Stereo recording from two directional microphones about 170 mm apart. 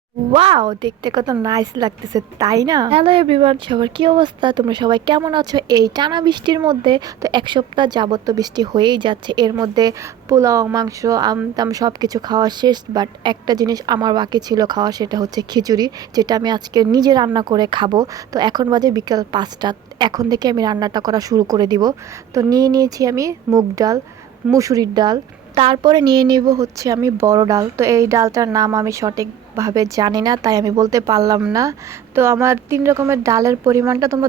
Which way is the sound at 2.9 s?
35° right (ahead or behind).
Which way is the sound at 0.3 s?
30° right (ahead or behind).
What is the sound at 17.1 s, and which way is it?
A woman's voice, 25° right (ahead or behind).